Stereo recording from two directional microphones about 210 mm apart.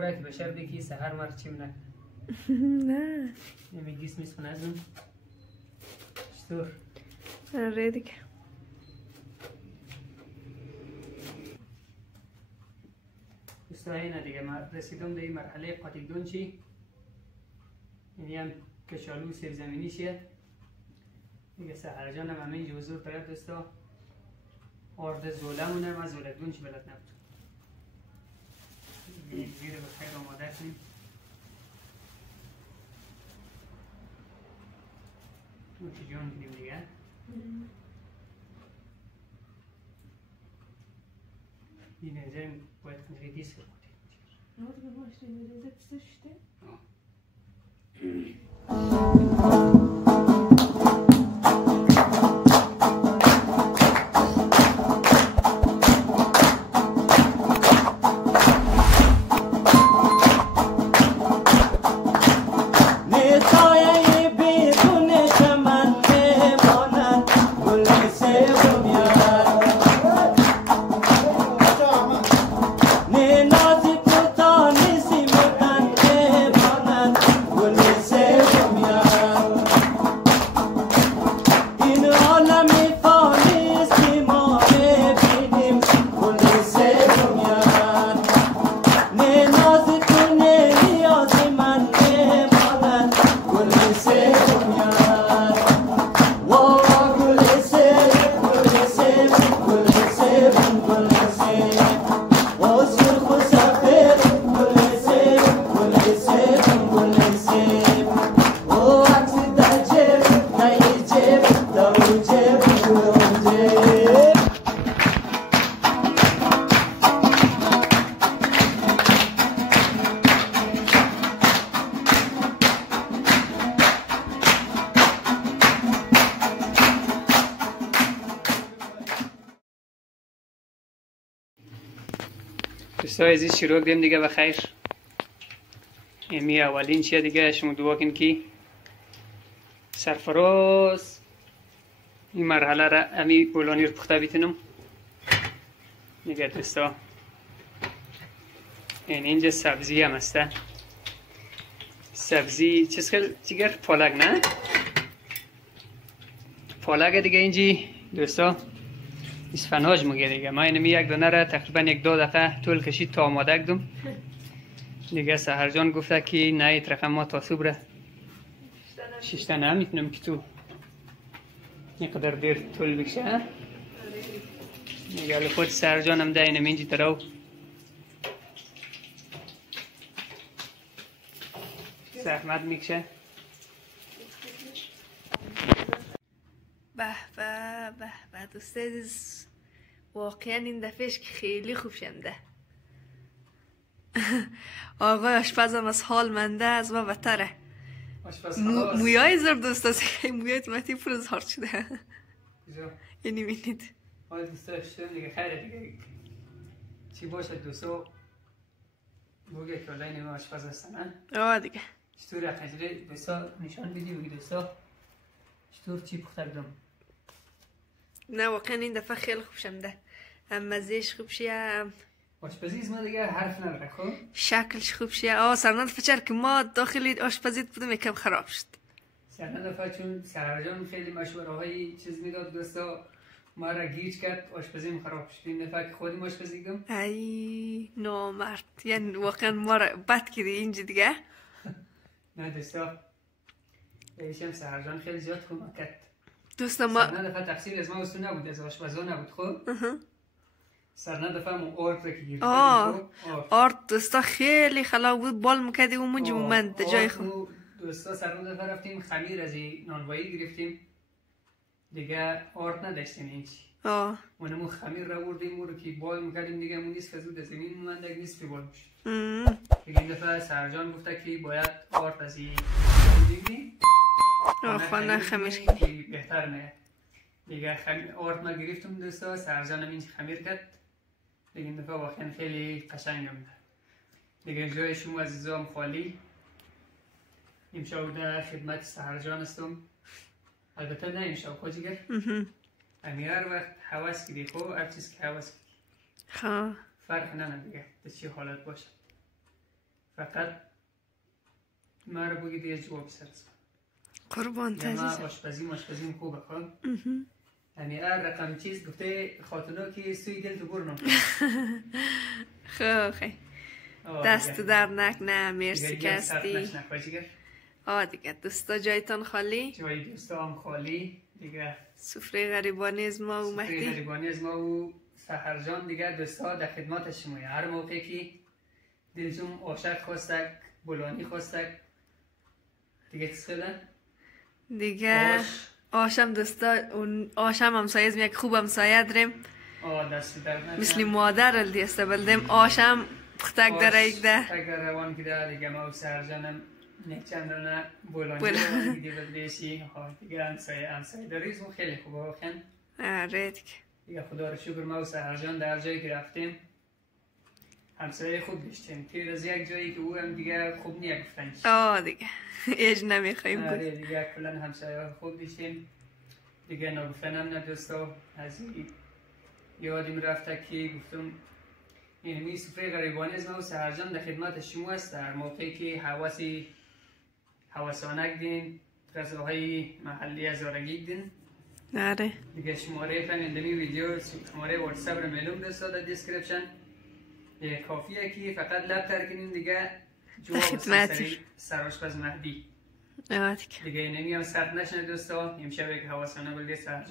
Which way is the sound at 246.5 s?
Centre (ahead or behind).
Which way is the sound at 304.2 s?
Centre (ahead or behind).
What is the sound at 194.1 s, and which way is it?
Speech, 5° right (ahead or behind).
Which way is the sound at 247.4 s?
20° right (ahead or behind).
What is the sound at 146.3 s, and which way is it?
Speech, 10° right (ahead or behind).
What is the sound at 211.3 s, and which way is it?
A woman's voice, centre (ahead or behind).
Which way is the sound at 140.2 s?
10° left (ahead or behind).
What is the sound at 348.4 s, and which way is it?
Speech, centre (ahead or behind).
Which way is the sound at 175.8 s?
5° right (ahead or behind).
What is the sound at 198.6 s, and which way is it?
A woman's voice, centre (ahead or behind).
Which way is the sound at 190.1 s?
5° left (ahead or behind).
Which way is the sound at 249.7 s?
Centre (ahead or behind).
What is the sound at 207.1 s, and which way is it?
A man's voice, 20° right (ahead or behind).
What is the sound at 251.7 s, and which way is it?
Speech, 30° right (ahead or behind).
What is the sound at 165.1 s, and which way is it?
Speech, 5° right (ahead or behind).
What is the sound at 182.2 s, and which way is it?
Speech, 20° right (ahead or behind).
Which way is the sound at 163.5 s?
5° right (ahead or behind).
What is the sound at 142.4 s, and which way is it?
Speech, 5° right (ahead or behind).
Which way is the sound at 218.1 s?
5° left (ahead or behind).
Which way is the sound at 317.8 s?
Centre (ahead or behind).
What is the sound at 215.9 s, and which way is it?
Speech, 15° right (ahead or behind).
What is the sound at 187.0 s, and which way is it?
Speech, centre (ahead or behind).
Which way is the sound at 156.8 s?
5° right (ahead or behind).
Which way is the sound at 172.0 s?
20° right (ahead or behind).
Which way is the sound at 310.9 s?
Centre (ahead or behind).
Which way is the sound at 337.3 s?
Centre (ahead or behind).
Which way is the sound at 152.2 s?
10° right (ahead or behind).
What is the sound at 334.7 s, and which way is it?
Speech, 5° right (ahead or behind).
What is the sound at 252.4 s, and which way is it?
A woman's voice, 5° right (ahead or behind).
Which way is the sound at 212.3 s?
10° right (ahead or behind).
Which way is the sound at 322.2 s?
5° left (ahead or behind).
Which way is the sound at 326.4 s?
20° right (ahead or behind).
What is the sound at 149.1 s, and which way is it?
Speech, 10° right (ahead or behind).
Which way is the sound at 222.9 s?
15° right (ahead or behind).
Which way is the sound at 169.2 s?
20° right (ahead or behind).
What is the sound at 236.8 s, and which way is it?
A woman's voice, centre (ahead or behind).